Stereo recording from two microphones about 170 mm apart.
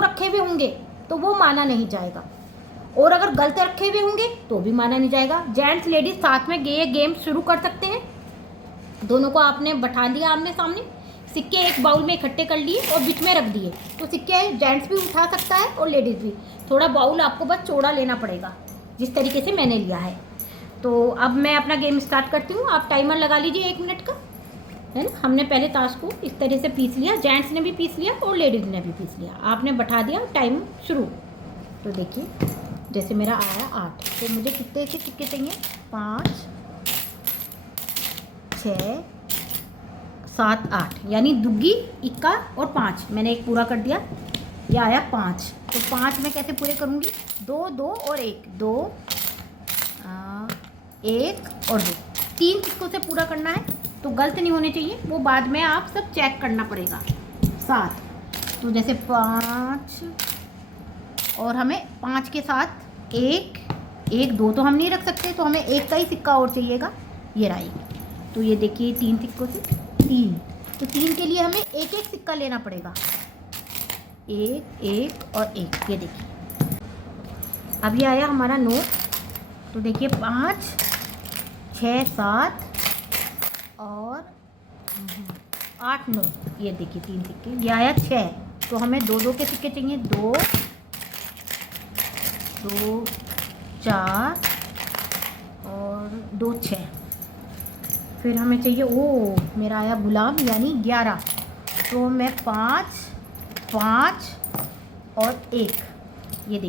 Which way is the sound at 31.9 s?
15° right (ahead or behind).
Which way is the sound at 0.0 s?
20° right (ahead or behind).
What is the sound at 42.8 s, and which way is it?
A woman's voice, 10° right (ahead or behind).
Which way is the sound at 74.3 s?
10° right (ahead or behind).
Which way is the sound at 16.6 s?
30° right (ahead or behind).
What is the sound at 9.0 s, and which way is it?
A child's voice, 25° right (ahead or behind).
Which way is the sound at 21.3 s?
5° right (ahead or behind).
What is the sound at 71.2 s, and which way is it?
Speech, 25° right (ahead or behind).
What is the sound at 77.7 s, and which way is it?
Speech, 5° right (ahead or behind).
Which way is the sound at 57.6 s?
15° right (ahead or behind).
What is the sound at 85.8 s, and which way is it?
Speech, 10° right (ahead or behind).